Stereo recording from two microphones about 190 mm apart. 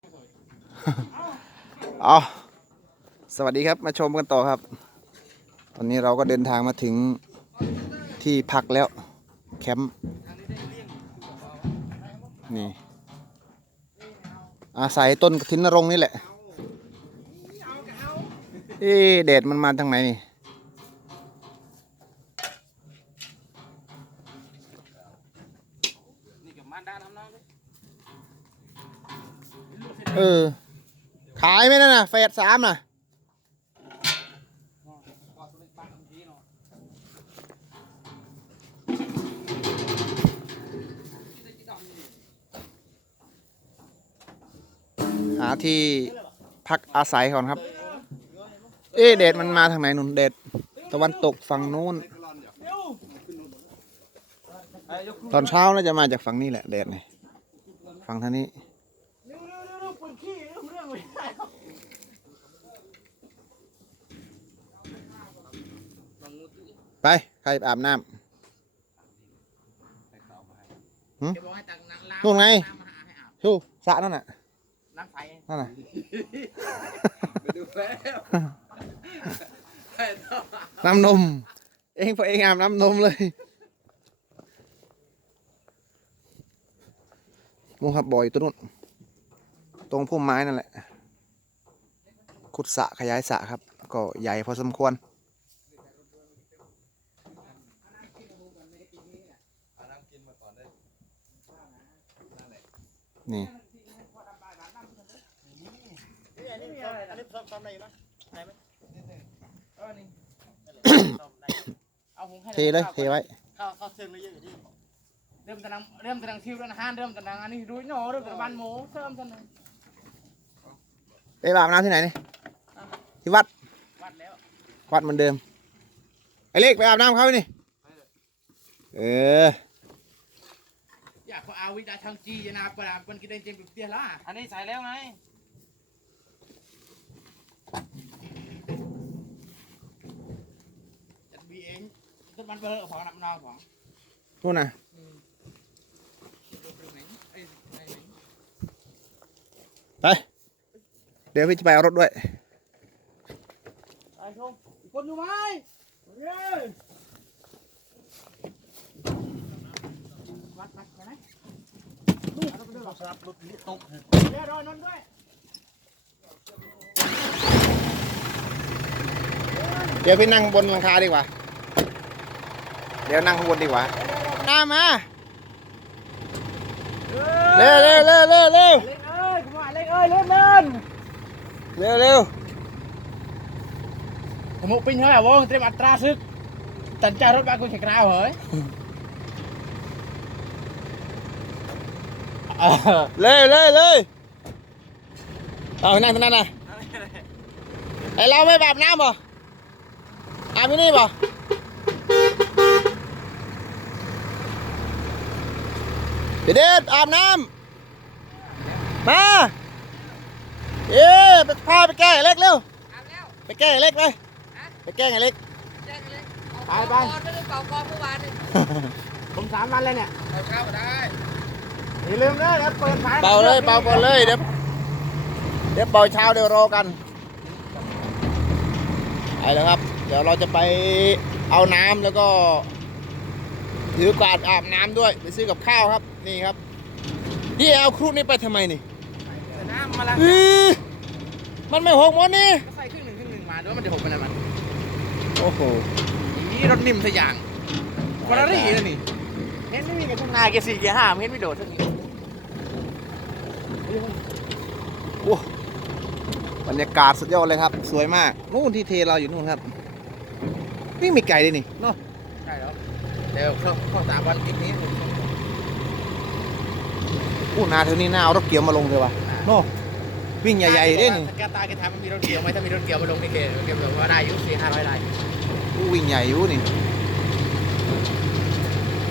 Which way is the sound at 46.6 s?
5° right (ahead or behind).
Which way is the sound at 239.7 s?
15° left (ahead or behind).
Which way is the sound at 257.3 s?
25° right (ahead or behind).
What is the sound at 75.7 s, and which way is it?
Speech, 60° right (ahead or behind).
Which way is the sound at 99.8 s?
55° right (ahead or behind).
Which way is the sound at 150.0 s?
30° right (ahead or behind).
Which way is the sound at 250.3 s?
15° right (ahead or behind).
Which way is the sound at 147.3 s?
55° left (ahead or behind).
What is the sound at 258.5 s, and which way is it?
Speech, 55° right (ahead or behind).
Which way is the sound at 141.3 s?
50° left (ahead or behind).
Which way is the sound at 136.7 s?
Centre (ahead or behind).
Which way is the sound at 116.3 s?
Centre (ahead or behind).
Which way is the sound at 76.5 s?
15° right (ahead or behind).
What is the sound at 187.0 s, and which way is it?
Speech, 40° right (ahead or behind).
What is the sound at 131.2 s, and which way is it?
Speech, 50° left (ahead or behind).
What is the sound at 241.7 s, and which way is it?
Speech, 40° left (ahead or behind).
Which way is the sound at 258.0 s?
40° right (ahead or behind).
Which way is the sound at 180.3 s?
25° left (ahead or behind).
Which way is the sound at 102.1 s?
45° right (ahead or behind).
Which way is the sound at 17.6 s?
60° left (ahead or behind).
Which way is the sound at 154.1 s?
25° right (ahead or behind).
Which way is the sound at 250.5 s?
5° left (ahead or behind).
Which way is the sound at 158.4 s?
45° right (ahead or behind).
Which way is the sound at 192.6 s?
35° right (ahead or behind).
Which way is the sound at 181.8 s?
20° left (ahead or behind).